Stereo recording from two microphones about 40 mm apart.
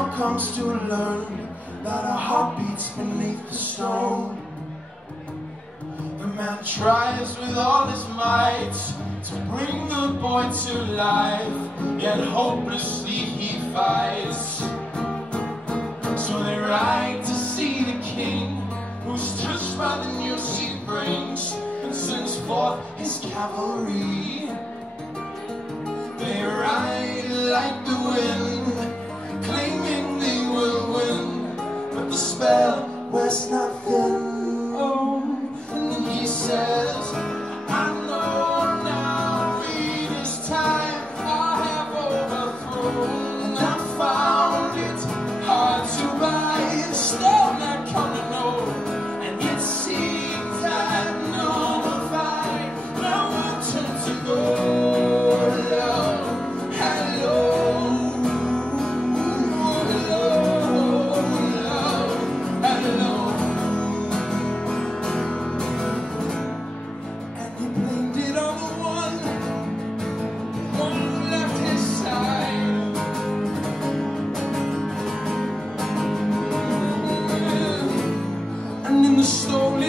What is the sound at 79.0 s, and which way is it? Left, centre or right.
Music, left.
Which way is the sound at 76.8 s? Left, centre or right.
Centre.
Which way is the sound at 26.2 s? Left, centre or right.
Centre.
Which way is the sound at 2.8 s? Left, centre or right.
Left.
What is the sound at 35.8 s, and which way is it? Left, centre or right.
Music, left.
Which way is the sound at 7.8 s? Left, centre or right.
Left.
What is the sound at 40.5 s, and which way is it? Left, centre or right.
Music, left.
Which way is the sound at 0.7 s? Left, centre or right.
Right.